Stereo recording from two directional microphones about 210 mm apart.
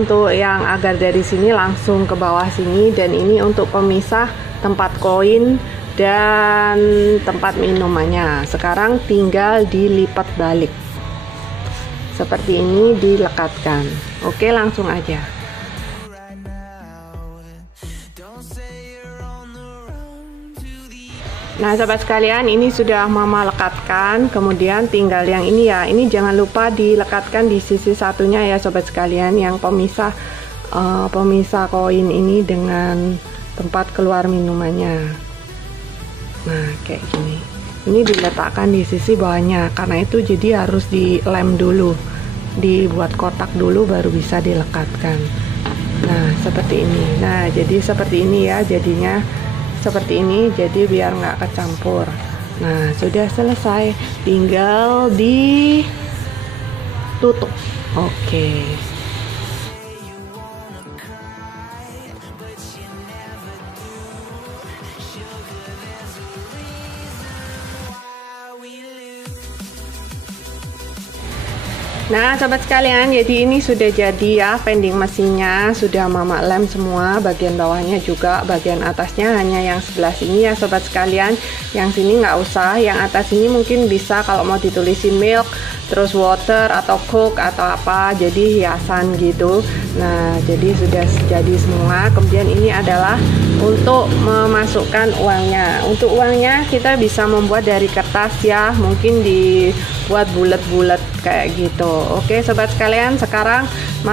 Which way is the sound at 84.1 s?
Centre (ahead or behind).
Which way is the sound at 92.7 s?
5° right (ahead or behind).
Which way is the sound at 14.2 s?
5° right (ahead or behind).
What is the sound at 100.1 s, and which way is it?
Speech, 5° right (ahead or behind).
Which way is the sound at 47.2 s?
10° right (ahead or behind).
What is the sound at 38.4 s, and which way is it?
Speech, 10° right (ahead or behind).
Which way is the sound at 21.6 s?
10° right (ahead or behind).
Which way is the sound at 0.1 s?
10° left (ahead or behind).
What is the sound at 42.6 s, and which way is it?
Speech, 10° right (ahead or behind).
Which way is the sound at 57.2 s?
20° right (ahead or behind).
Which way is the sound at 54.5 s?
30° right (ahead or behind).